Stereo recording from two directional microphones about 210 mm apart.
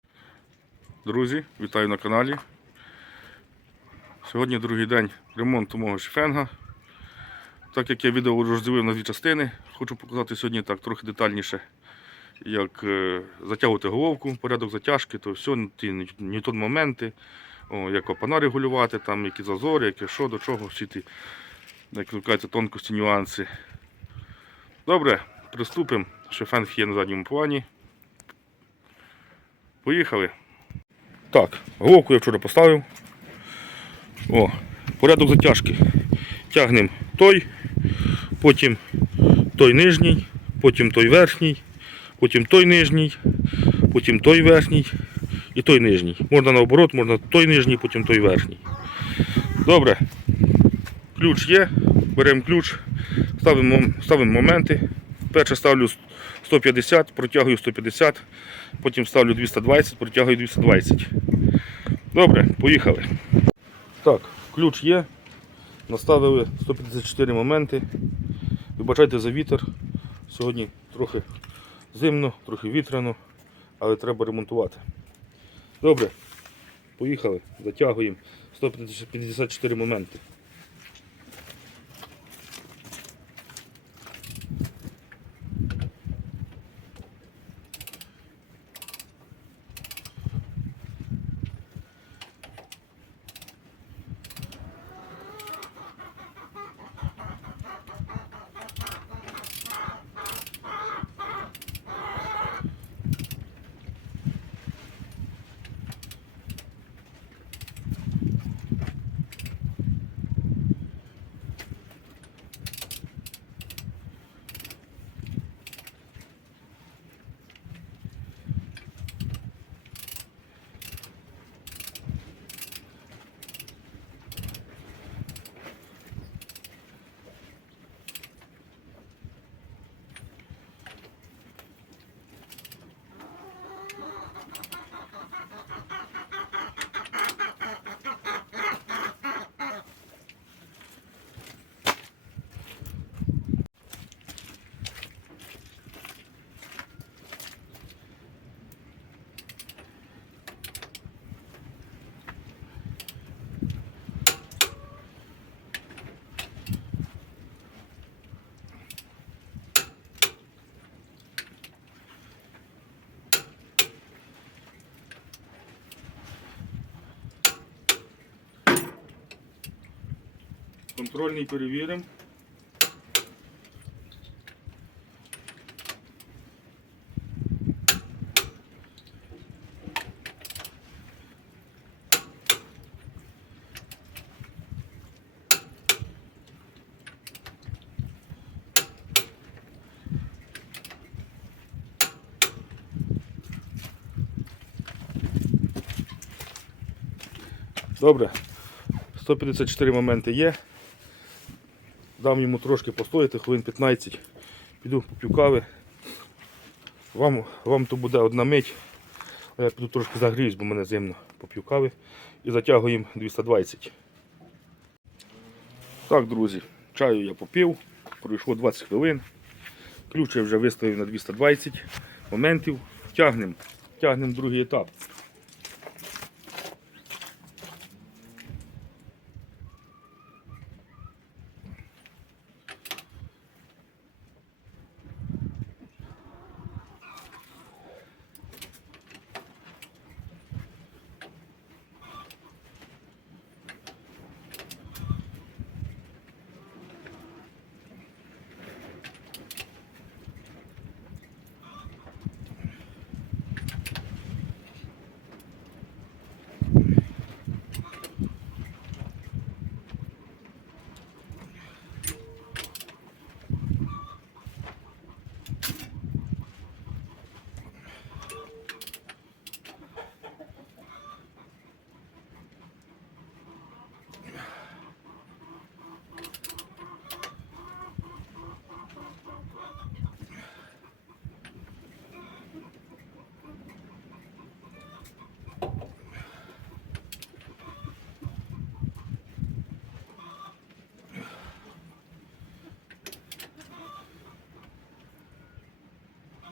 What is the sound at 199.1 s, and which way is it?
Speech, 5° left (ahead or behind).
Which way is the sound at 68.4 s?
5° left (ahead or behind).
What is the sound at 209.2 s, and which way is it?
Speech, 15° left (ahead or behind).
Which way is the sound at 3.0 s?
Centre (ahead or behind).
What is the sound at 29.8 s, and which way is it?
Speech, 5° right (ahead or behind).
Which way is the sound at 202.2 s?
20° left (ahead or behind).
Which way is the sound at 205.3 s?
10° left (ahead or behind).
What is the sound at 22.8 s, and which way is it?
Speech, 5° right (ahead or behind).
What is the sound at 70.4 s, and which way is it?
Speech, 20° left (ahead or behind).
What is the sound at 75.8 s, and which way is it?
Speech, 30° left (ahead or behind).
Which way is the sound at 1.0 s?
Centre (ahead or behind).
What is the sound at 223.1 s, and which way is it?
Speech, centre (ahead or behind).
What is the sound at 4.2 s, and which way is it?
Speech, centre (ahead or behind).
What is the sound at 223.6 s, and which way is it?
Speech, 15° left (ahead or behind).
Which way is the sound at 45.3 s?
5° right (ahead or behind).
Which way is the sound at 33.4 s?
10° right (ahead or behind).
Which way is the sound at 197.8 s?
30° left (ahead or behind).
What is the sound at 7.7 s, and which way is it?
Speech, centre (ahead or behind).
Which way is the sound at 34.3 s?
5° right (ahead or behind).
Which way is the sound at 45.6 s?
5° right (ahead or behind).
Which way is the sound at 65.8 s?
20° left (ahead or behind).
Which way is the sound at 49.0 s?
5° right (ahead or behind).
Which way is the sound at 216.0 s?
5° left (ahead or behind).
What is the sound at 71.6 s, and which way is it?
Speech, 10° left (ahead or behind).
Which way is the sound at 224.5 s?
30° left (ahead or behind).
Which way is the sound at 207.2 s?
15° left (ahead or behind).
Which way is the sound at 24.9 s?
5° right (ahead or behind).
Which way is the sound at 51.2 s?
Centre (ahead or behind).